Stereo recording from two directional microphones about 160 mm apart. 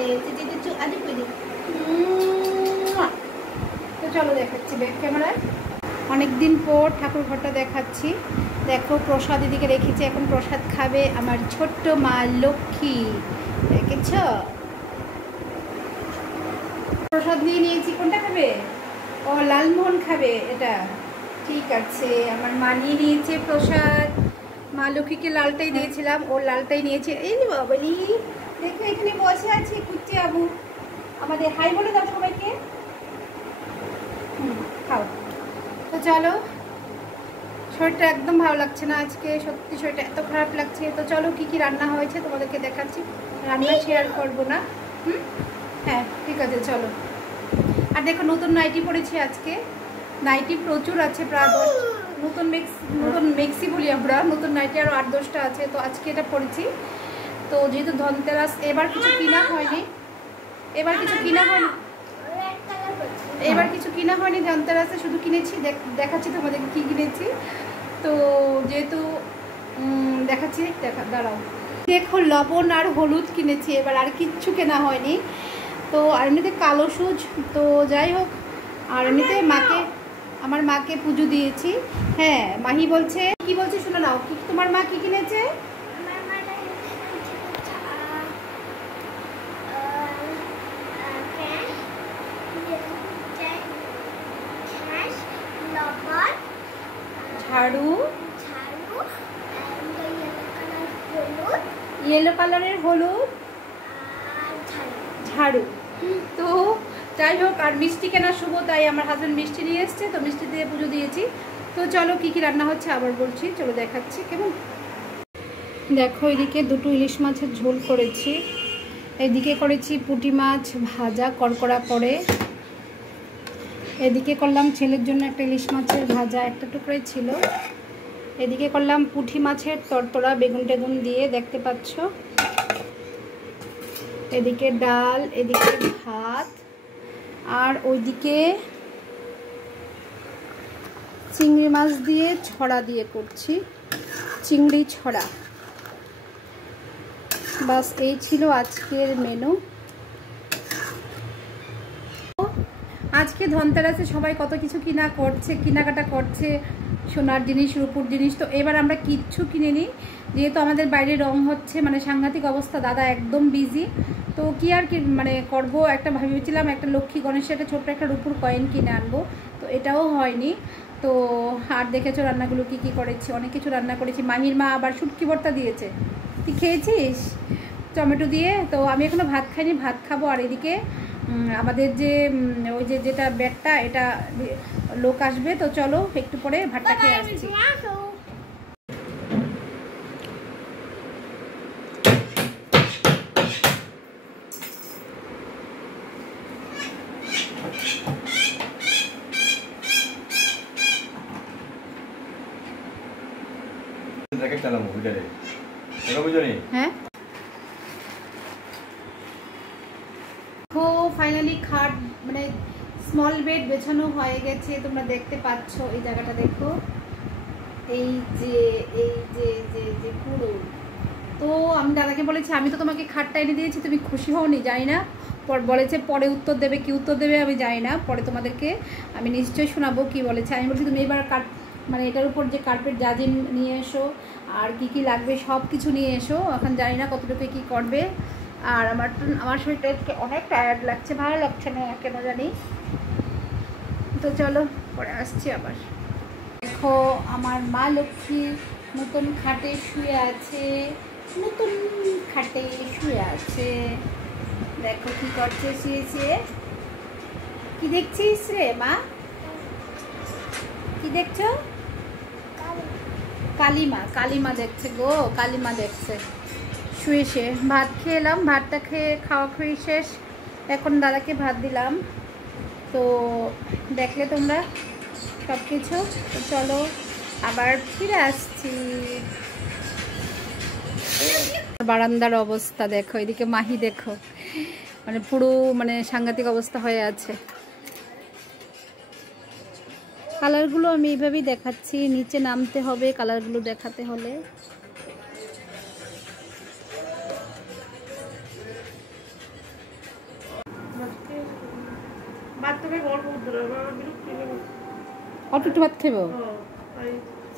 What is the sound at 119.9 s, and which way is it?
A woman's voice, centre (ahead or behind).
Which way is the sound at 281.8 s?
Centre (ahead or behind).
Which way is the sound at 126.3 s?
Centre (ahead or behind).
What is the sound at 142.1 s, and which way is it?
A woman's voice, 20° left (ahead or behind).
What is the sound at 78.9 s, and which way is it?
A woman's voice, 5° right (ahead or behind).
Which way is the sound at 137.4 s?
10° right (ahead or behind).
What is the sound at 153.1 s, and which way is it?
A woman's voice, 15° right (ahead or behind).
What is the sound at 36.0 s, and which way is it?
A woman's voice, centre (ahead or behind).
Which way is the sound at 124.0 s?
Centre (ahead or behind).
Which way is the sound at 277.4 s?
5° right (ahead or behind).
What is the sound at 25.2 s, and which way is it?
A woman's voice, 5° right (ahead or behind).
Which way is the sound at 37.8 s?
Centre (ahead or behind).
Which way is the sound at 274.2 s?
Centre (ahead or behind).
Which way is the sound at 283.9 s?
Centre (ahead or behind).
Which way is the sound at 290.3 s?
20° left (ahead or behind).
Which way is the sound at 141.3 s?
20° left (ahead or behind).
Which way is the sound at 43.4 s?
10° right (ahead or behind).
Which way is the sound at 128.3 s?
5° left (ahead or behind).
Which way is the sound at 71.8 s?
5° right (ahead or behind).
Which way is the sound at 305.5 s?
15° right (ahead or behind).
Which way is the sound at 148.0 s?
20° left (ahead or behind).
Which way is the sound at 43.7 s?
Centre (ahead or behind).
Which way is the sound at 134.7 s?
5° left (ahead or behind).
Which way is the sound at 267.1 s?
5° right (ahead or behind).